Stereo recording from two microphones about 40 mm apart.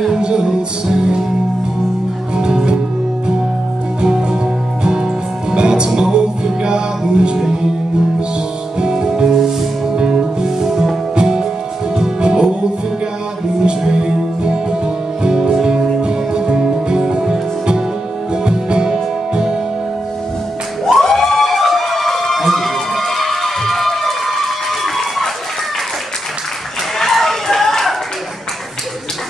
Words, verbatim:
Angels sing about some old forgotten dreams, old forgotten dreams.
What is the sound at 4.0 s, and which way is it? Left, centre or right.
Music, right.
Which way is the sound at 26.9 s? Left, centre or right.
Centre.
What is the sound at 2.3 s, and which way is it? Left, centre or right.
Music, right.